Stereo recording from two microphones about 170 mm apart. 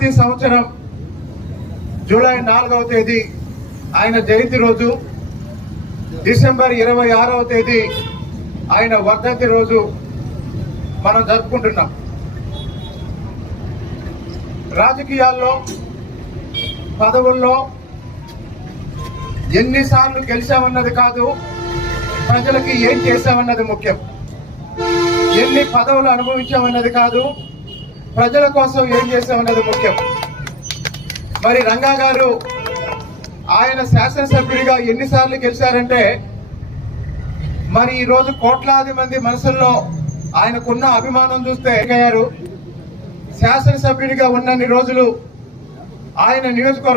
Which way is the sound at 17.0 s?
65° left (ahead or behind).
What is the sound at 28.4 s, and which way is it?
A man's voice, 65° left (ahead or behind).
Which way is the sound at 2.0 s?
70° left (ahead or behind).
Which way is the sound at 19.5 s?
70° left (ahead or behind).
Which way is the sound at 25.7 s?
65° left (ahead or behind).